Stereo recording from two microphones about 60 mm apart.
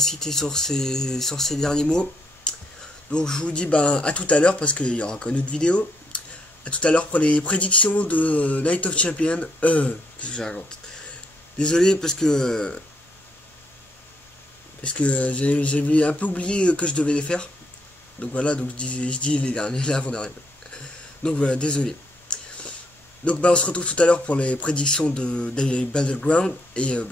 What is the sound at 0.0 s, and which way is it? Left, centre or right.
Speech, centre.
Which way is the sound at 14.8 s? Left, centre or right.
Left.